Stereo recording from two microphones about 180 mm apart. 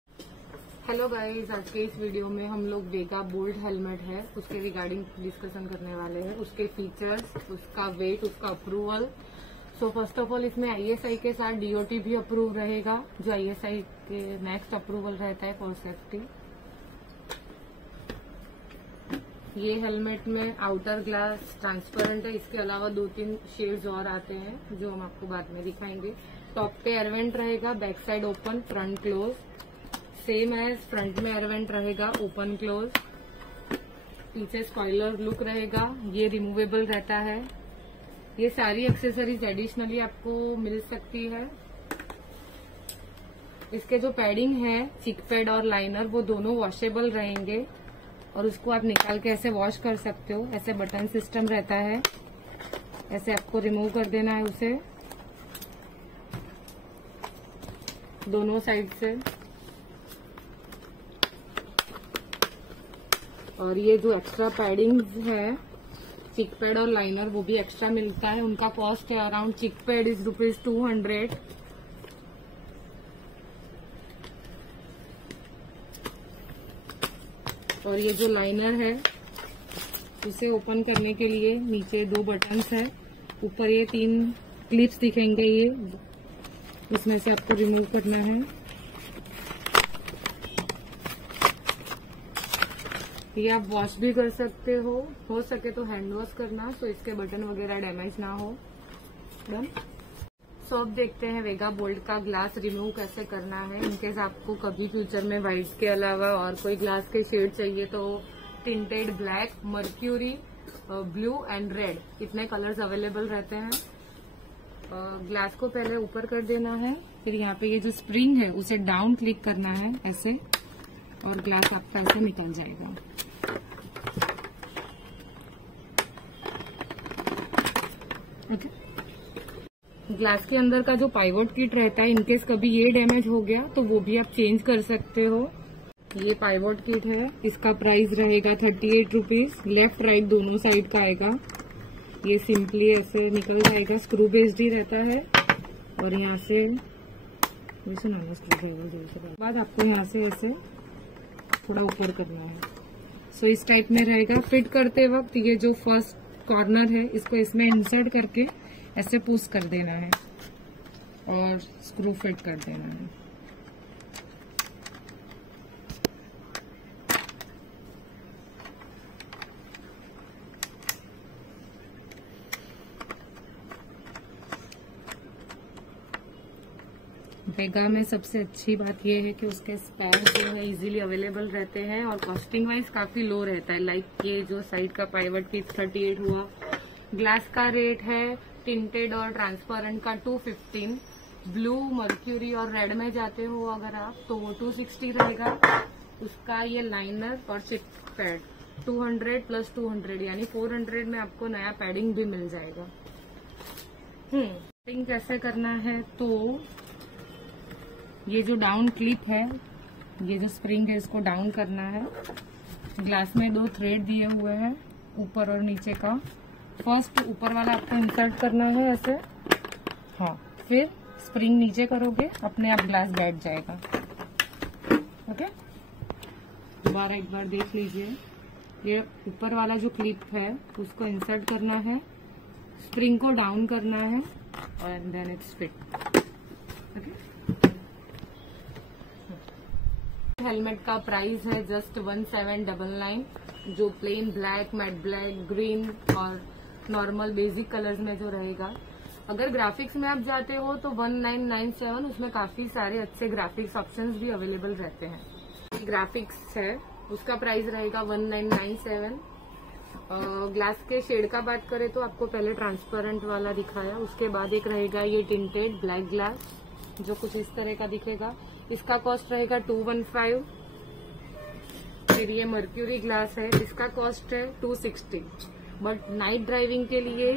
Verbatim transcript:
Hello guys, आज के इस वीडियो में हम लोग वेगा बोल्ट हेलमेट है उसके रिगार्डिंग डिस्कशन करने वाले हैं, उसके फीचर्स, उसका वेट, उसका approval. So first of all इसमें आईएसआई के साथ डीओटी भी अप्रूव रहेगा, जो आईएसआई के नेक्स्ट अप्रूवल रहता है फॉर सेफ्टी। ये हेलमेट में आउटर ग्लास ट्रांसपेरेंट है, इसके अलावा दो तीन शेड्स और आते हैं जो हम आपको बाद में दिखाएंगे। टॉप पे एयरवेंट रहेगा, back side open, front close, same as front में एयरवेंट रहेगा, ओपन क्लोज। पीछे स्पॉइलर लुक रहेगा, ये रिमूवेबल रहता है। ये सारी एक्सेसरीज एडिशनली आपको मिल सकती है। इसके जो पैडिंग है, चिक पैड और लाइनर, वो दोनों वॉशेबल रहेंगे और उसको आप निकाल के ऐसे वॉश कर सकते हो। ऐसे बटन सिस्टम रहता है, ऐसे आपको रिमूव कर देना है उसे दोनों साइड से। और ये जो एक्स्ट्रा पैडिंग्स है, चिक पैड और लाइनर, वो भी एक्स्ट्रा मिलता है। उनका कॉस्ट है अराउंड, चिक pad is rupees two hundred. और ये जो लाइनर है उसे ओपन करने के लिए नीचे दो बटन्स है, ऊपर ये तीन क्लिप्स दिखेंगे, ये इसमें से आपको रिमूव करना है। ये आप वॉश भी कर सकते हो हो सके तो हैंड वॉश करना, सो इसके बटन वगैरह डैमेज ना हो। डन। सो अब देखते हैं वेगा बोल्ट का ग्लास रिमूव कैसे करना है। इनकेस आपको कभी फ्यूचर में व्हाइट के अलावा और कोई ग्लास के शेड चाहिए तो tinted black, mercury, blue and red, इतने कलर्स अवेलेबल रहते हैं। ग्लास को पहले ऊपर कर देना है, फिर यहाँ पे ये जो स्प्रिंग है उसे डाउन क्लिक करना है ऐसे, और ग्लास आपका ऐसे निकल जाएगा। ओके। ग्लास के अंदर का जो पाइवोट किट रहता है, इनकेस कभी ये डैमेज हो गया तो वो भी आप चेंज कर सकते हो। ये पाइवोट किट है, इसका प्राइस रहेगा thirty eight rupees. Left right दोनों साइड का आएगा। ये सिंपली ऐसे निकल जाएगा, स्क्रू बेस्ड ही रहता है। और यहाँ से वैसे ना स्क्रू बेस्ड बाद आपको यहाँ से ऐसे थोड़ा ऊपर करना है। सो इस टाइप में रहेगा। फिट करते वक्त ये जो फर्स्ट कॉर्नर है इसको इसमें इंसर्ट करके ऐसे पुश कर देना है और स्क्रू फिट कर देना है। वेगा में सबसे अच्छी बात यह है कि उसके स्पेयर जो है इजीली अवेलेबल रहते हैं और कॉस्टिंग वाइज काफी लो रहता है। लाइक ये जो साइड का पाइवट किट थर्टी एट हुआ, ग्लास का रेट है टिंटेड और ट्रांसपेरेंट का टू फिफ्टीन, ब्लू, मर्क्यूरी और रेड में जाते हो अगर आप तो वो टू सिक्सटी रहेगा। उसका ये लाइनर और चिक pad two hundred plus two hundred यानी फोर हंड्रेड में आपको नया पैडिंग भी मिल जाएगा। हम्म पैडिंग कैसे करना है, तो ये जो डाउन क्लिप है, ये जो स्प्रिंग है, इसको डाउन करना है। ग्लास में दो थ्रेड दिए हुए हैं ऊपर और नीचे का। फर्स्ट ऊपर वाला आपको इंसर्ट करना है ऐसे, हाँ, फिर स्प्रिंग नीचे करोगे, अपने आप ग्लास बैठ जाएगा। ओके, दोबारा एक बार देख लीजिए। ये ऊपर वाला जो क्लिप है उसको इंसर्ट करना है, स्प्रिंग को डाउन करना है और then it's fit. Okay. Helmet का प्राइस है just one seven double nine, जो plain black, matte black, green और नॉर्मल बेसिक कलर्स में जो रहेगा। अगर ग्राफिक्स में आप जाते हो तो वन नाइन नाइन सेवन, उसमें काफी सारे अच्छे ग्राफिक्स ऑप्शंस भी अवेलेबल रहते हैं। ग्राफिक्स है उसका प्राइस रहेगा one nine nine seven. Glass के शेड का बात करें तो आपको पहले ट्रांसपेरेंट वाला दिखाया, उसके बाद एक रहेगा ये टिंटेड ब्लैक ग्लास जो कुछ इस तरह का दिखेगा। इसका कॉस्ट रहेगा टू वन फाइव। फिर ये मर्क्यूरी ग्लास है, इसका कॉस्ट है to sixty, but night driving के लिए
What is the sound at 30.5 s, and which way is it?
A woman's voice, 25° left (ahead or behind).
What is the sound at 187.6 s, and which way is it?
A woman's voice, 30° left (ahead or behind).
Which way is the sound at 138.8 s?
40° left (ahead or behind).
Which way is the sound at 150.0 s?
40° left (ahead or behind).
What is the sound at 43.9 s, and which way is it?
A woman's voice, 30° left (ahead or behind).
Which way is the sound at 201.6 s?
25° left (ahead or behind).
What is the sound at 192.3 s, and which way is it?
A woman's voice, 25° left (ahead or behind).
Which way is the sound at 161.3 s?
55° left (ahead or behind).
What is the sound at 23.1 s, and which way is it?
Speech, 25° left (ahead or behind).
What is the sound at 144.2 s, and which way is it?
Speech, 40° left (ahead or behind).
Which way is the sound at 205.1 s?
20° left (ahead or behind).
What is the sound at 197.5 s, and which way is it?
Speech, 10° left (ahead or behind).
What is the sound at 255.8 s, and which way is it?
A woman's voice, 15° left (ahead or behind).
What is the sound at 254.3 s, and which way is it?
A woman's voice, 15° left (ahead or behind).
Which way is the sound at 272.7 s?
15° left (ahead or behind).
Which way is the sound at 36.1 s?
35° left (ahead or behind).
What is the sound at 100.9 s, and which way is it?
A woman's voice, 15° left (ahead or behind).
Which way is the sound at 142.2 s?
40° left (ahead or behind).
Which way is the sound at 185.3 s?
35° left (ahead or behind).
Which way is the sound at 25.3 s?
20° left (ahead or behind).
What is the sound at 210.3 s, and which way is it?
A woman's voice, 50° left (ahead or behind).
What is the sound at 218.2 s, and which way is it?
Speech, 30° left (ahead or behind).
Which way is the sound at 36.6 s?
45° left (ahead or behind).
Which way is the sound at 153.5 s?
50° left (ahead or behind).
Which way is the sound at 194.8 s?
25° left (ahead or behind).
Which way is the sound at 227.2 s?
35° left (ahead or behind).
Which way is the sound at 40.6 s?
25° left (ahead or behind).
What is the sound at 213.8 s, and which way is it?
Speech, 40° left (ahead or behind).